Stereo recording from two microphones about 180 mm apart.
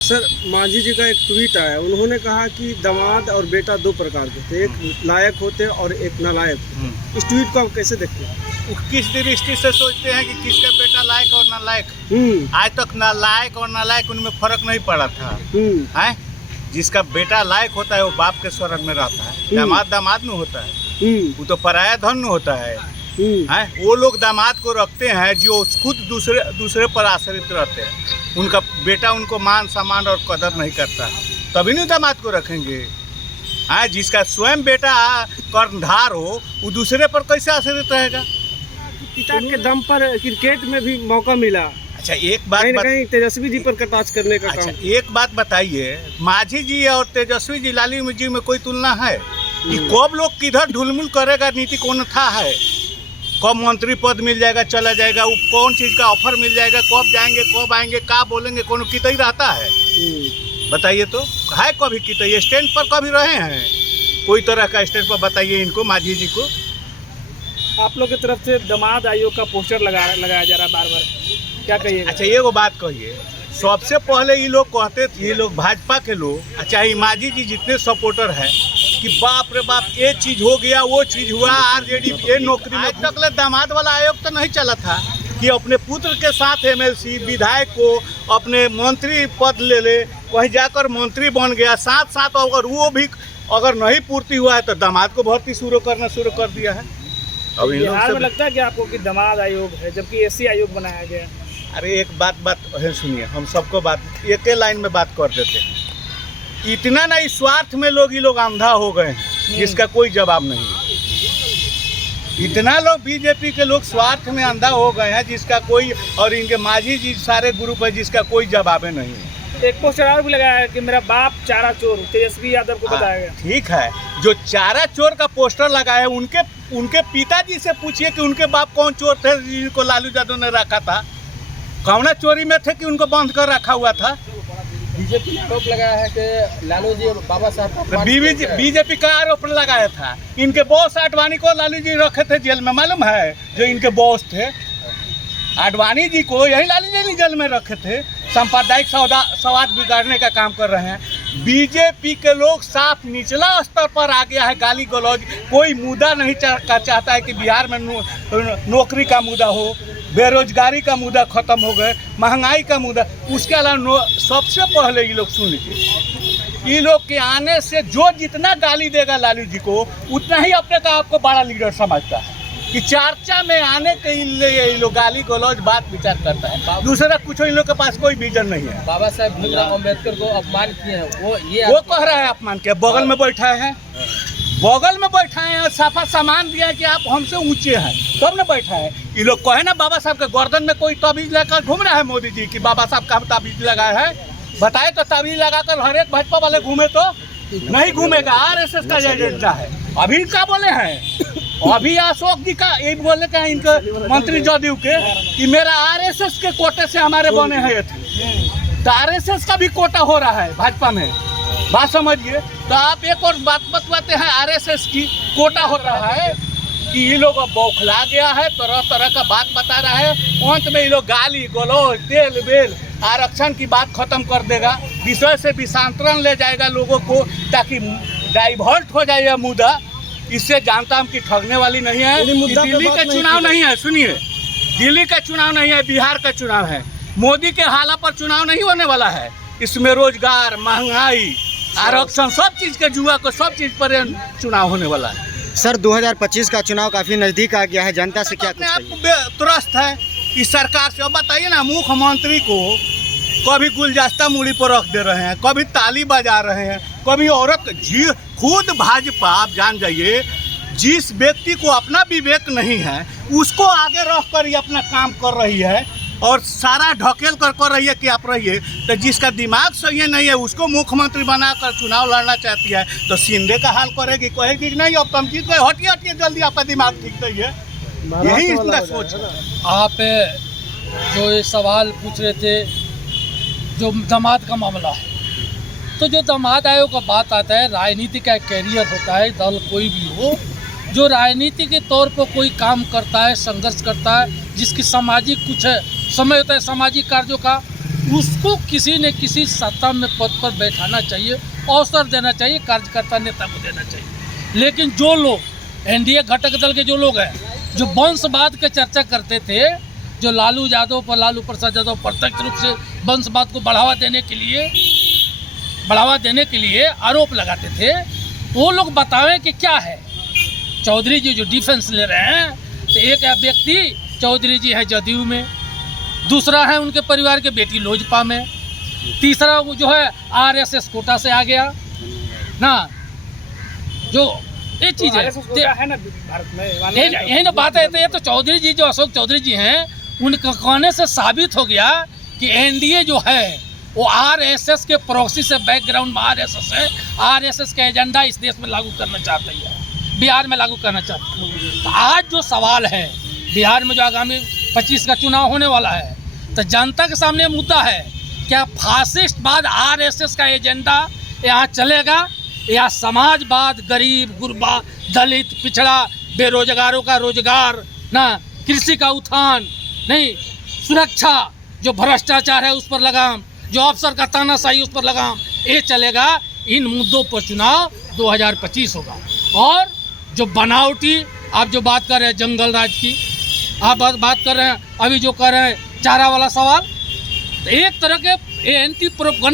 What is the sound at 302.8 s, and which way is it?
Speech, 5° right (ahead or behind).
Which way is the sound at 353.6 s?
Centre (ahead or behind).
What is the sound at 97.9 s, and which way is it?
Speech, 80° left.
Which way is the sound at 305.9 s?
35° right (ahead or behind).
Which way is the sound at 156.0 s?
Centre (ahead or behind).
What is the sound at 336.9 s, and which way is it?
A man's voice, centre (ahead or behind).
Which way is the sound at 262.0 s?
25° right (ahead or behind).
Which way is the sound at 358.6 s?
35° right (ahead or behind).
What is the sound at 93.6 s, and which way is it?
Speech, 5° left (ahead or behind).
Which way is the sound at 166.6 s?
10° left (ahead or behind).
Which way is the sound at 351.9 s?
30° right (ahead or behind).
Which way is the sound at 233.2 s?
Centre (ahead or behind).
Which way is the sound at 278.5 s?
75° left (ahead or behind).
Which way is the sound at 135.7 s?
55° left (ahead or behind).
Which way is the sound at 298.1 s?
30° right (ahead or behind).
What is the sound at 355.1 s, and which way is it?
A man's voice, 5° right (ahead or behind).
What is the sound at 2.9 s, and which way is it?
Speech, 60° left (ahead or behind).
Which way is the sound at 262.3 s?
Centre (ahead or behind).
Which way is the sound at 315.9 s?
5° right (ahead or behind).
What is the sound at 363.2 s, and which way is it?
Speech, 35° right (ahead or behind).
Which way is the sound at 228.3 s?
10° left (ahead or behind).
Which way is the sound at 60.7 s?
Centre (ahead or behind).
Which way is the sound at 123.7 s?
5° left (ahead or behind).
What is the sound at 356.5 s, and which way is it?
Speech, 35° right (ahead or behind).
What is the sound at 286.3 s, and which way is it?
Speech, centre (ahead or behind).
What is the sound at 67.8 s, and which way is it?
Speech, 90° left.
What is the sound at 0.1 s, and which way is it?
Speech, 60° left (ahead or behind).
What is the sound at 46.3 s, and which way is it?
Speech, centre (ahead or behind).